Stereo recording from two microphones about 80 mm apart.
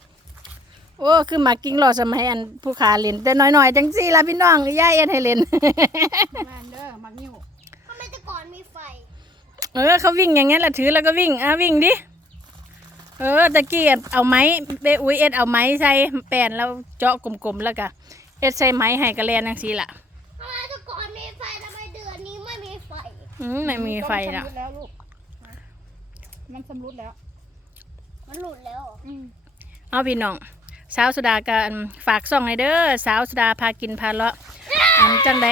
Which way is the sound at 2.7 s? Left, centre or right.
Right.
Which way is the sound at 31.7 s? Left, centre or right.
Right.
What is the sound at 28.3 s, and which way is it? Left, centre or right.
A woman's voice, right.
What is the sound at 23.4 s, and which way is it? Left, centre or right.
A woman's voice, right.